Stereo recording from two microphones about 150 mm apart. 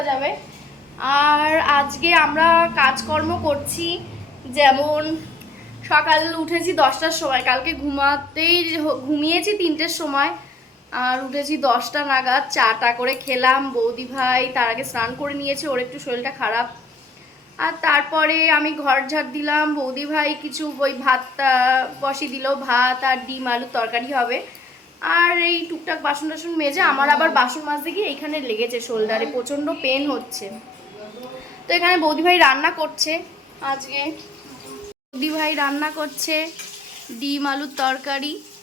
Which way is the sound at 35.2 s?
15° right (ahead or behind).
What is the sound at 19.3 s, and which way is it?
A woman's voice, 20° right (ahead or behind).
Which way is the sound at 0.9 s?
15° right (ahead or behind).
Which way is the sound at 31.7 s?
20° right (ahead or behind).